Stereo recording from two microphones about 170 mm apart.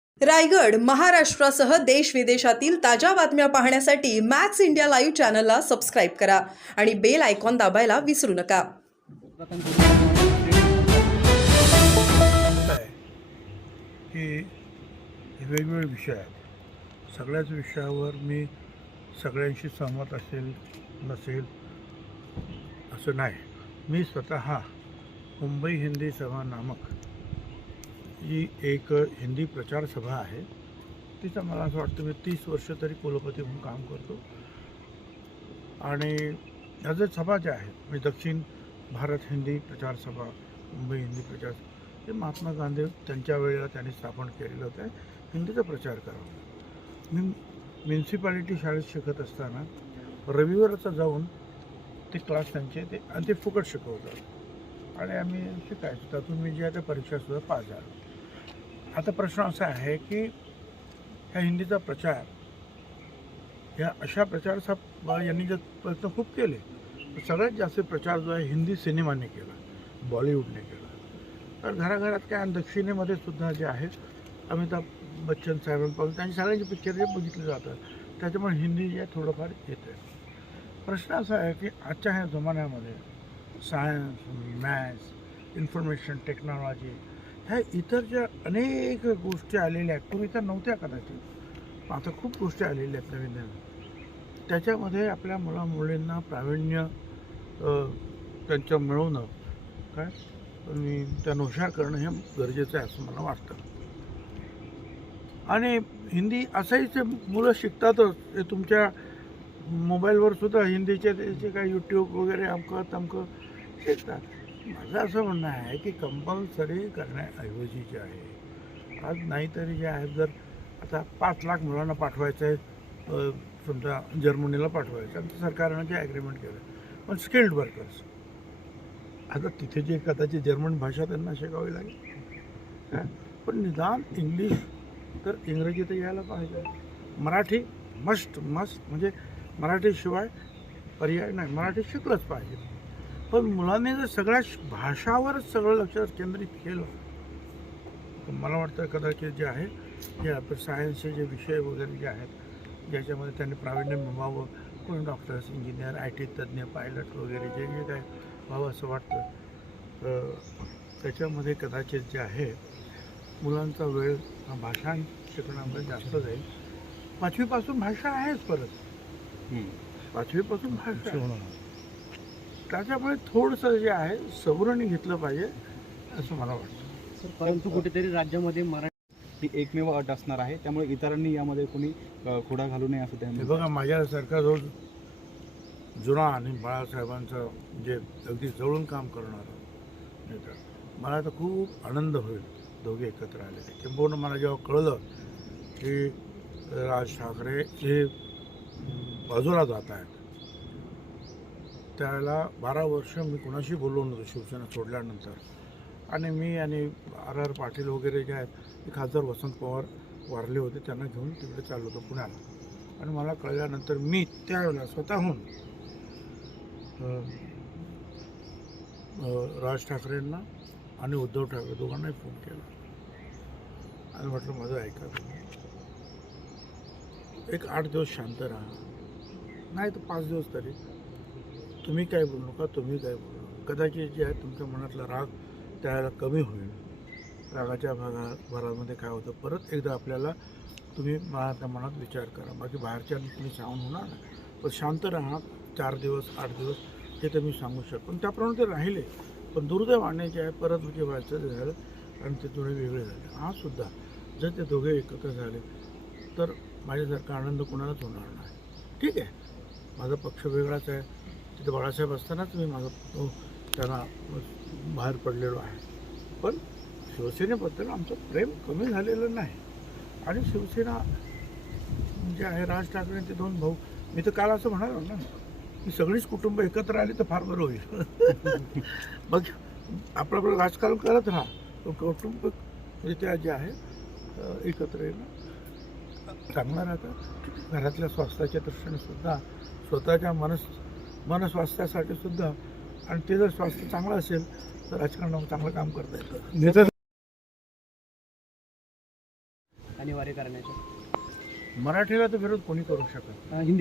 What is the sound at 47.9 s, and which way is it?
A man's voice, centre (ahead or behind).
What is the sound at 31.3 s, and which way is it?
A man's voice, centre (ahead or behind).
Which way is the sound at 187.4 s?
5° right (ahead or behind).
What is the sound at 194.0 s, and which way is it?
Speech, 5° right (ahead or behind).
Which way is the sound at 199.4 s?
5° right (ahead or behind).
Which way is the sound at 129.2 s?
5° right (ahead or behind).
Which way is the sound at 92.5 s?
Centre (ahead or behind).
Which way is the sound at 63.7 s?
Centre (ahead or behind).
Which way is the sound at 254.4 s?
Centre (ahead or behind).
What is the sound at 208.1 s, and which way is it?
Speech, 15° right (ahead or behind).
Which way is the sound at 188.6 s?
5° right (ahead or behind).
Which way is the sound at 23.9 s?
Centre (ahead or behind).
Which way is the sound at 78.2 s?
Centre (ahead or behind).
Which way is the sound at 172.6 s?
5° right (ahead or behind).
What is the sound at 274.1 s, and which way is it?
Speech, 5° right (ahead or behind).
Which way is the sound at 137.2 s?
5° right (ahead or behind).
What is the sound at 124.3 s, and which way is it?
Speech, 5° right (ahead or behind).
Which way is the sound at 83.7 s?
Centre (ahead or behind).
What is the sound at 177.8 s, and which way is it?
Speech, 40° left (ahead or behind).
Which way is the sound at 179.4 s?
75° right (ahead or behind).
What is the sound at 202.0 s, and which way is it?
Speech, 10° right (ahead or behind).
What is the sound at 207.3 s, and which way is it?
Speech, 5° right (ahead or behind).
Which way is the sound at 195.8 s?
15° right (ahead or behind).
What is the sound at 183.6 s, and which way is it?
Speech, 10° right (ahead or behind).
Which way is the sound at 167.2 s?
Centre (ahead or behind).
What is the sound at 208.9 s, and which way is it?
Speech, centre (ahead or behind).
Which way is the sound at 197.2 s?
10° right (ahead or behind).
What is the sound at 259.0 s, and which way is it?
Speech, centre (ahead or behind).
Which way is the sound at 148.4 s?
Centre (ahead or behind).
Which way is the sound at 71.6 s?
5° right (ahead or behind).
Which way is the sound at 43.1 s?
Centre (ahead or behind).